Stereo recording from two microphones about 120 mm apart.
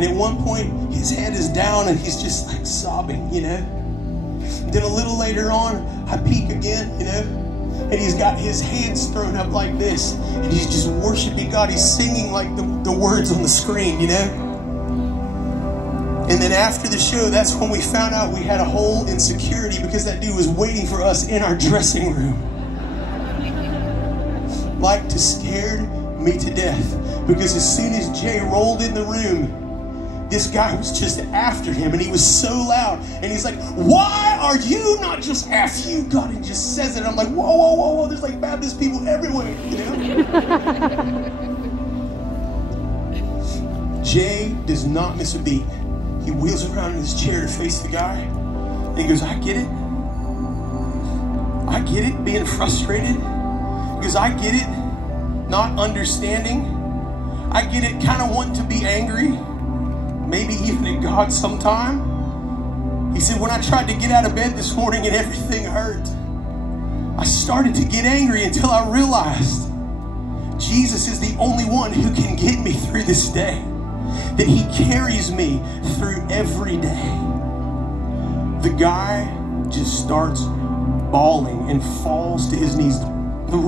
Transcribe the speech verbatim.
At one point, his head is down and he's just like sobbing, you know. Then a little later on, I peek again, you know, and he's got his hands thrown up like this, and he's just worshiping God. He's singing like the, the words on the screen, you know. And then after the show, that's when we found out we had a hole in security because that dude was waiting for us in our dressing room. Like to scared me to death, because as soon as Jay rolled in the room, this guy was just after him, and he was so loud. And he's like, why are you not just F you, God? And just says it. And I'm like, whoa, whoa, whoa, whoa. There's like Baptist people everywhere, you know? Jay does not miss a beat. He wheels around in his chair to face the guy. And he goes, I get it. I get it, being frustrated. Because I get it, not understanding. I get it, kind of want to be angry. Maybe even at God sometime. He said, when I tried to get out of bed this morning and everything hurt, I started to get angry until I realized Jesus is the only one who can get me through this day. That he carries me through every day. The guy just starts bawling and falls to his knees.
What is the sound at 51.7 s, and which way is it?
Speech, 45° left (ahead or behind).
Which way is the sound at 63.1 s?
45° left (ahead or behind).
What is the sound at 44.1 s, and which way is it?
Speech, 30° left (ahead or behind).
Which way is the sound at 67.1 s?
40° left (ahead or behind).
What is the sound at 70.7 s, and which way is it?
Speech, 50° left (ahead or behind).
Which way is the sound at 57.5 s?
45° left (ahead or behind).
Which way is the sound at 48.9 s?
40° left (ahead or behind).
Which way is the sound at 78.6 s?
45° left (ahead or behind).